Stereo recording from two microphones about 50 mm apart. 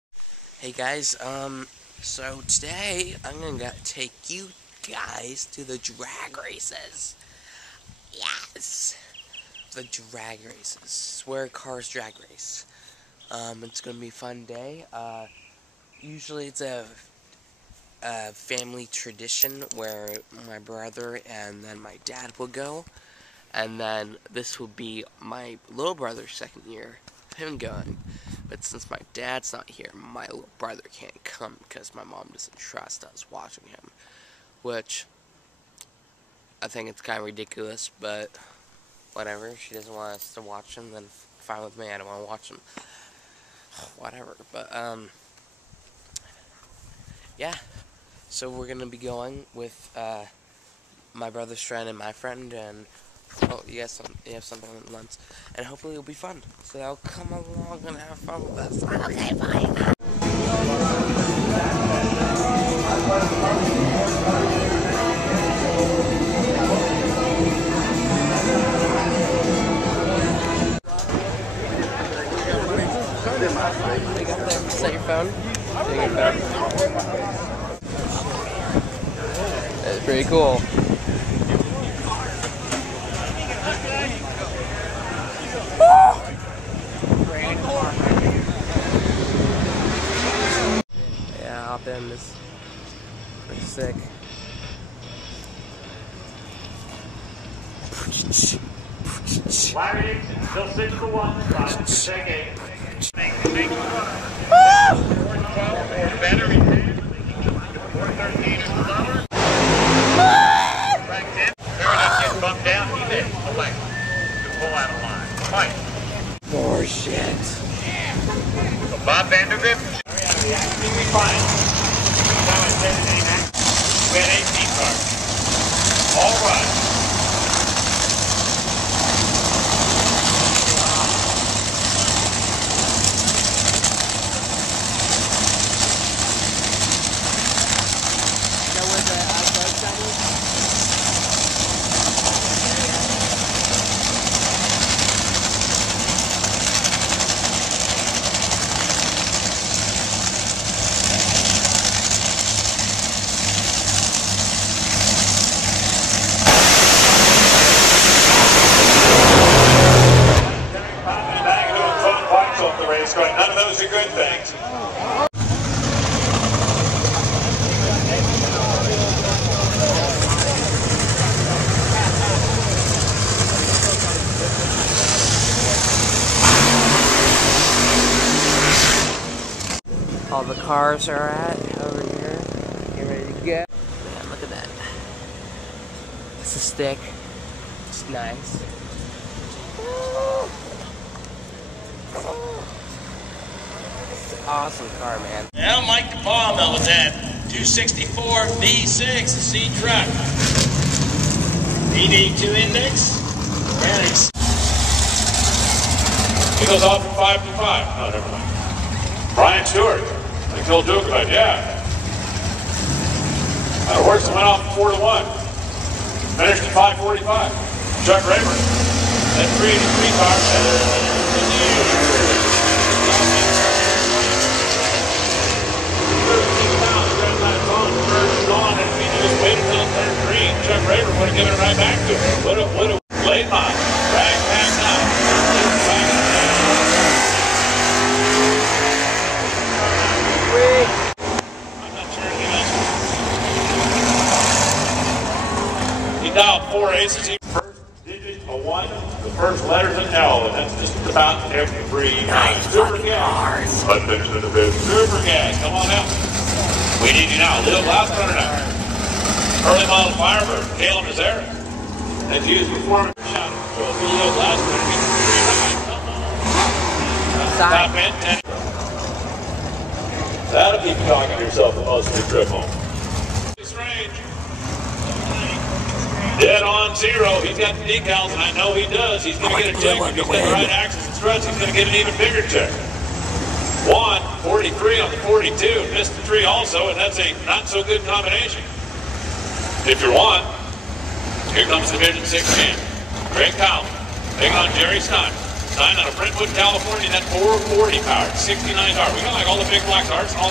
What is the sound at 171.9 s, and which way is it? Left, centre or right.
Vehicle, left.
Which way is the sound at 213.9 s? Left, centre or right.
Left.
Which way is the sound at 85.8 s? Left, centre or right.
Centre.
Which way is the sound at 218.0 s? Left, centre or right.
Centre.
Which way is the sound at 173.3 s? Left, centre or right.
Right.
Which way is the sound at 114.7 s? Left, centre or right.
Centre.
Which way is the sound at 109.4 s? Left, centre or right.
Centre.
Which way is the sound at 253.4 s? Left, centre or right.
Left.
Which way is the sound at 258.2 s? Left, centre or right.
Centre.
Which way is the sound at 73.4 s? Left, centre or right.
Left.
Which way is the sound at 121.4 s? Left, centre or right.
Right.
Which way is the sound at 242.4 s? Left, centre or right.
Centre.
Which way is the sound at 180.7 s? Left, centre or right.
Centre.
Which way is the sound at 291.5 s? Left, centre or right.
Centre.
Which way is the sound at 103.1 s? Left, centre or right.
Left.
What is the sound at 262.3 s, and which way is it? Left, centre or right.
A man's voice, left.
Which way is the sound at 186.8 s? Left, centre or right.
Right.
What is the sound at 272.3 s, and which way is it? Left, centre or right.
Speech, left.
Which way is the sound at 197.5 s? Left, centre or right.
Centre.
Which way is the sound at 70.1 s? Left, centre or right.
Right.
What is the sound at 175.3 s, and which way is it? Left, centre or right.
Vehicle, centre.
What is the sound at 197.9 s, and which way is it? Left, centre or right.
Speech, left.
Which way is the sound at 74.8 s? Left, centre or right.
Centre.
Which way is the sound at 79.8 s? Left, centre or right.
Centre.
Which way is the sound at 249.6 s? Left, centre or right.
Left.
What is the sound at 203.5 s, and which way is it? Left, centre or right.
Vehicle, left.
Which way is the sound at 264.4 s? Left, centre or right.
Centre.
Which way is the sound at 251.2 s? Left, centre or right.
Left.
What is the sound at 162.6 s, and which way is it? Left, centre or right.
A man's voice, left.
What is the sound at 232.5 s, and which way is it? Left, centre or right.
Speech, centre.